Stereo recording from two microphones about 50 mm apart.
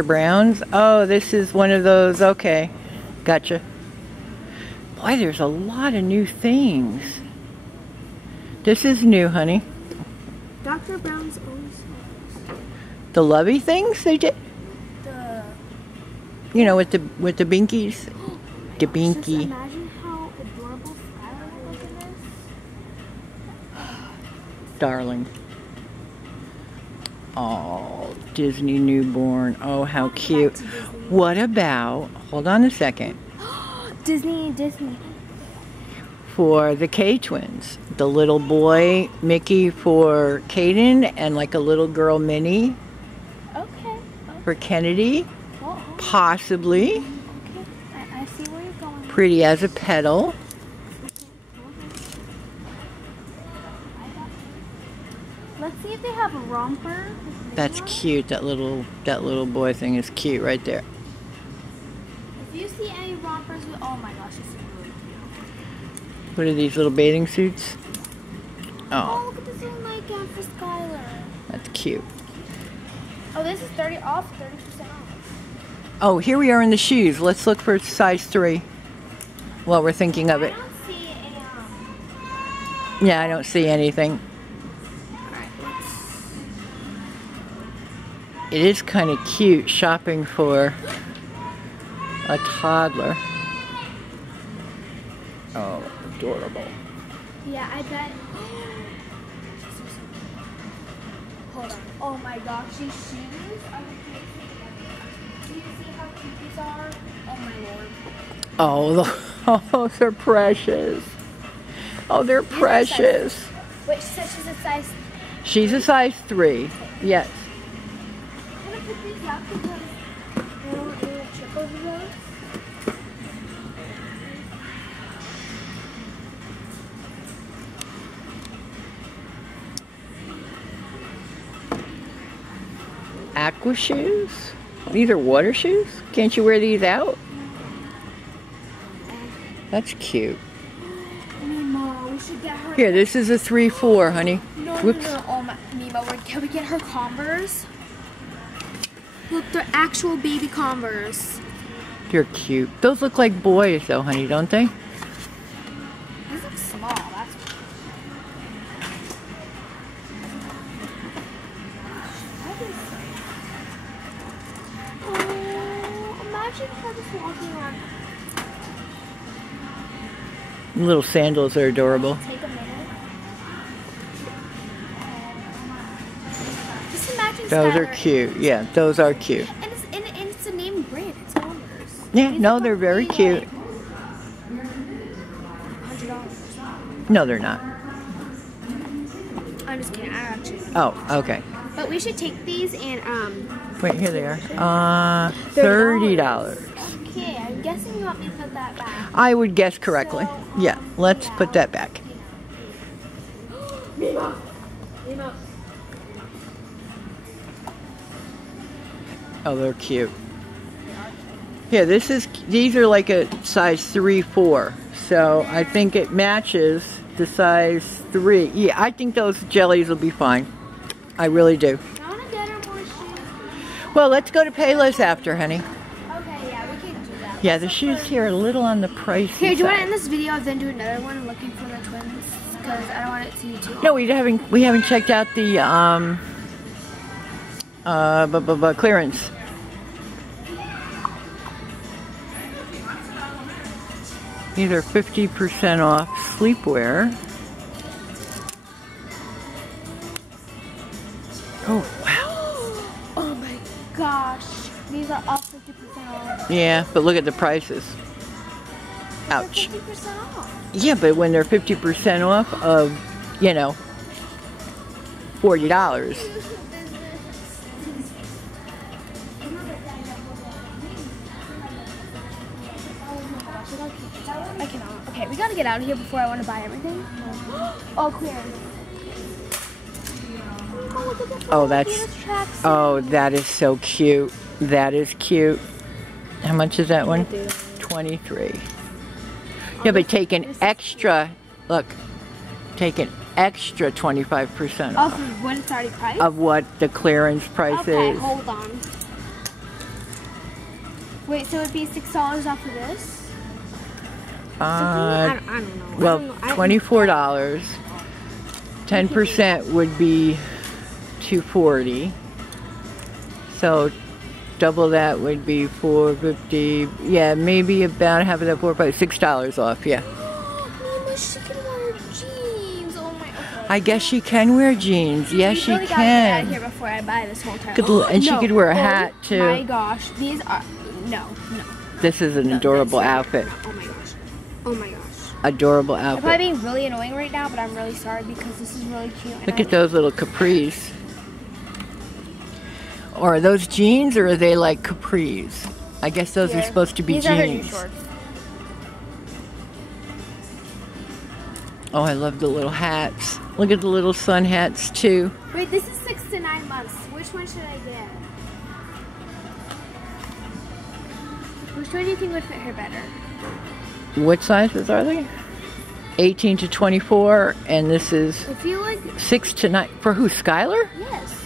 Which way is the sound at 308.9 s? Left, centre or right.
Centre.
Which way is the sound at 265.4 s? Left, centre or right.
Centre.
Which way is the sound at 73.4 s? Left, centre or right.
Centre.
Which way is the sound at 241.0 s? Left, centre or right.
Left.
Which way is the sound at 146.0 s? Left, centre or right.
Centre.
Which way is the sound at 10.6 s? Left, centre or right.
Left.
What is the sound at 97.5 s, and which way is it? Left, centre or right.
A woman's voice, left.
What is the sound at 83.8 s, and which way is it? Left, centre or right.
Speech, centre.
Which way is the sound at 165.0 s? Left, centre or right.
Centre.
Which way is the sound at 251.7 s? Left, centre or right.
Right.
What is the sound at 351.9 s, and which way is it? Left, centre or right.
Speech, centre.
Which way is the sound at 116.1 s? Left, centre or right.
Right.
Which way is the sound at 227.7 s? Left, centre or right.
Right.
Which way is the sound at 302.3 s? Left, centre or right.
Centre.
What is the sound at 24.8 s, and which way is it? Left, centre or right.
A woman's voice, centre.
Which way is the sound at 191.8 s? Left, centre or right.
Centre.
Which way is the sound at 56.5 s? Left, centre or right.
Right.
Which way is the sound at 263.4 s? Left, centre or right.
Right.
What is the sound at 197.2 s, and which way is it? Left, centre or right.
A woman's voice, centre.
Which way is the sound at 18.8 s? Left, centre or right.
Centre.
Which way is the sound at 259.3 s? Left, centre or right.
Centre.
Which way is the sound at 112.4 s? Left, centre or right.
Centre.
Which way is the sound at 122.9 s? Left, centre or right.
Right.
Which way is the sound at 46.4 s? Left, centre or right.
Centre.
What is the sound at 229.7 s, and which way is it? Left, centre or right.
A woman's voice, centre.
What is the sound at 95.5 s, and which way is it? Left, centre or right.
Speech, right.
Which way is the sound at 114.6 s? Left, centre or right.
Centre.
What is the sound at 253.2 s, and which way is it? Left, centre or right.
Music, left.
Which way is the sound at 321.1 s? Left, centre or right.
Right.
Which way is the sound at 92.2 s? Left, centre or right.
Right.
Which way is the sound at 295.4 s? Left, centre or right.
Left.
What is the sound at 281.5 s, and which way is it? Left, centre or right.
Speech, centre.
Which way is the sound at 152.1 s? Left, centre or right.
Right.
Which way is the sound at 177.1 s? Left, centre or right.
Centre.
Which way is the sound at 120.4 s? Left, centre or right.
Right.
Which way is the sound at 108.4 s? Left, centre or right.
Centre.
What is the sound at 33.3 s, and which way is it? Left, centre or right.
Gasp, right.